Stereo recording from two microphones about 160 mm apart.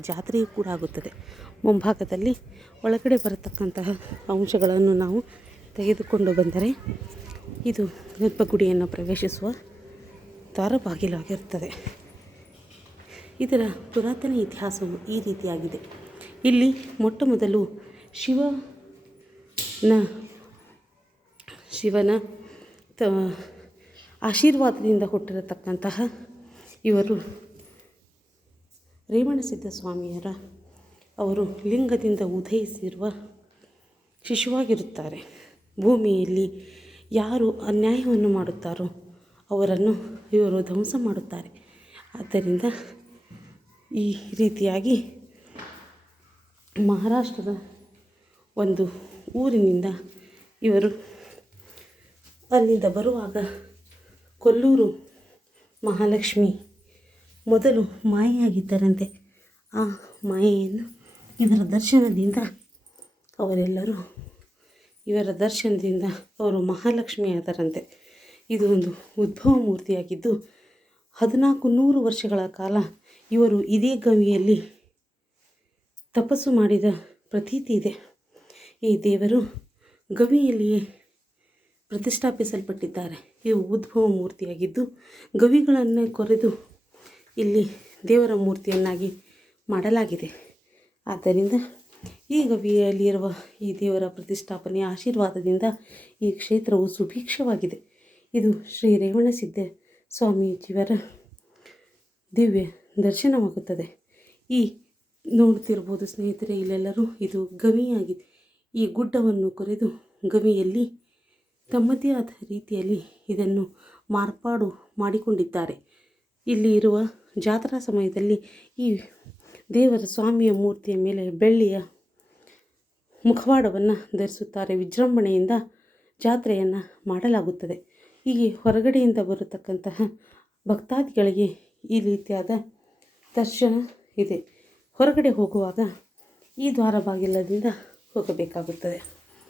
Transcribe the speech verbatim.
ಜಾತ್ರೆಯೂ ಕೂಡ ಆಗುತ್ತದೆ. ಮುಂಭಾಗದಲ್ಲಿ ಒಳಗಡೆ ಬರತಕ್ಕಂತಹ ಅಂಶಗಳನ್ನು ನಾವು ತೆಗೆದುಕೊಂಡು ಬಂದರೆ ಇದು ಗರ್ಭಗುಡಿಯನ್ನು ಪ್ರವೇಶಿಸುವ ದ್ವಾರ ಬಾಗಿಲಾಗಿರುತ್ತದೆ. ಇದರ ಪುರಾತನ ಇತಿಹಾಸವು ಈ ರೀತಿಯಾಗಿದೆ. ಇಲ್ಲಿ ಮೊಟ್ಟ ಮೊದಲು ಶಿವನ ಶಿವನ ತ ಆಶೀರ್ವಾದದಿಂದ ಹುಟ್ಟಿರತಕ್ಕಂತಹ ಇವರು ರೇವಣಸಿದ್ಧ ಸ್ವಾಮಿಯರ ಅವರು ಲಿಂಗದಿಂದ ಉದಯಿಸಿರುವ ಶಿಶುವಾಗಿರುತ್ತಾರೆ. ಭೂಮಿಯಲ್ಲಿ ಯಾರು ಅನ್ಯಾಯವನ್ನು ಮಾಡುತ್ತಾರೋ ಅವರನ್ನು ಇವರು ಧ್ವಂಸ ಮಾಡುತ್ತಾರೆ. ಆದ್ದರಿಂದ ಈ ರೀತಿಯಾಗಿ ಮಹಾರಾಷ್ಟ್ರದ ಒಂದು ಊರಿನಿಂದ ಇವರು ಅಲ್ಲಿಂದ ಬರುವಾಗ ಕೊಲ್ಲೂರು ಮಹಾಲಕ್ಷ್ಮಿ ಮೊದಲು ಮಾಯೆಯಾಗಿದ್ದರಂತೆ. ಆ ಮಾಯೆಯನ್ನು ಇವರ ದರ್ಶನದಿಂದ ಅವರೆಲ್ಲರೂ ಇವರ ದರ್ಶನದಿಂದ ಅವರು ಮಹಾಲಕ್ಷ್ಮಿ ಆದರಂತೆ. ಇದು ಒಂದು ಉದ್ಭವ ಮೂರ್ತಿಯಾಗಿದ್ದು ಹದಿನಾಲ್ಕು ನೂರು ವರ್ಷಗಳ ಕಾಲ ಇವರು ಇದೇ ಗವಿಯಲ್ಲಿ ತಪಸ್ಸು ಮಾಡಿದ ಪ್ರತೀತಿ ಇದೆ. ಈ ದೇವರು ಗವಿಯಲ್ಲಿಯೇ ಪ್ರತಿಷ್ಠಾಪಿಸಲ್ಪಟ್ಟಿದ್ದಾರೆ. ಇವು ಉದ್ಭವ ಮೂರ್ತಿಯಾಗಿದ್ದು ಗವಿಗಳನ್ನು ಕೊರೆದು ಇಲ್ಲಿ ದೇವರ ಮೂರ್ತಿಯನ್ನಾಗಿ ಮಾಡಲಾಗಿದೆ. ಆದ್ದರಿಂದ ಈ ಗವಿಯಲ್ಲಿರುವ ಈ ದೇವರ ಪ್ರತಿಷ್ಠಾಪನೆಯ ಆಶೀರ್ವಾದದಿಂದ ಈ ಕ್ಷೇತ್ರವು ಸುಭಿಕ್ಷವಾಗಿದೆ. ಇದು ಶ್ರೀ ರೇವಣಸಿದ್ಧ ಸ್ವಾಮೀಜಿಯವರ ದಿವ್ಯ ದರ್ಶನವಾಗುತ್ತದೆ. ಈ ನೋಡ್ತಿರ್ಬೋದು ಸ್ನೇಹಿತರೆ, ಇಲ್ಲೆಲ್ಲರೂ ಇದು ಗವಿಯಾಗಿದೆ. ಈ ಗುಡ್ಡವನ್ನು ಕೊರೆದು ಗವಿಯಲ್ಲಿ ತಮ್ಮದೇ ಆದ ರೀತಿಯಲ್ಲಿ ಇದನ್ನು ಮಾರ್ಪಾಡು ಮಾಡಿಕೊಂಡಿದ್ದಾರೆ. ಇಲ್ಲಿ ಇರುವ ಜಾತ್ರಾ ಸಮಯದಲ್ಲಿ ಈ ದೇವರ ಸ್ವಾಮಿಯ ಮೂರ್ತಿಯ ಮೇಲೆ ಬೆಳ್ಳಿಯ ಮುಖವಾಡವನ್ನು ಧರಿಸುತ್ತಾರೆ. ವಿಜೃಂಭಣೆಯಿಂದ ಜಾತ್ರೆಯನ್ನು ಮಾಡಲಾಗುತ್ತದೆ. ಹೀಗೆ ಹೊರಗಡೆಯಿಂದ ಬರತಕ್ಕಂತಹ ಭಕ್ತಾದಿಗಳಿಗೆ ಈ ರೀತಿಯಾದ ದರ್ಶನ ಇದೆ. ಹೊರಗಡೆ ಹೋಗುವಾಗ ಈ ದ್ವಾರ ಬಾಗಿಲದಿಂದ ಹೋಗಬೇಕಾಗುತ್ತದೆ.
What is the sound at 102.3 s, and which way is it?
Speech, 15° left (ahead or behind).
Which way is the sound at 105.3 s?
15° right (ahead or behind).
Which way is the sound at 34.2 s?
5° right (ahead or behind).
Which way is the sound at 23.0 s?
Centre (ahead or behind).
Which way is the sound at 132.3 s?
20° left (ahead or behind).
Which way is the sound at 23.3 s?
Centre (ahead or behind).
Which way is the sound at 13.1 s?
5° right (ahead or behind).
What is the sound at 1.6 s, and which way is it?
Speech, 10° left (ahead or behind).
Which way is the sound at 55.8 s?
5° left (ahead or behind).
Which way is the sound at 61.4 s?
25° right (ahead or behind).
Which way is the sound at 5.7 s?
Centre (ahead or behind).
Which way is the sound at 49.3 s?
Centre (ahead or behind).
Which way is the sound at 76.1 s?
5° right (ahead or behind).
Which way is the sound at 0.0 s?
15° right (ahead or behind).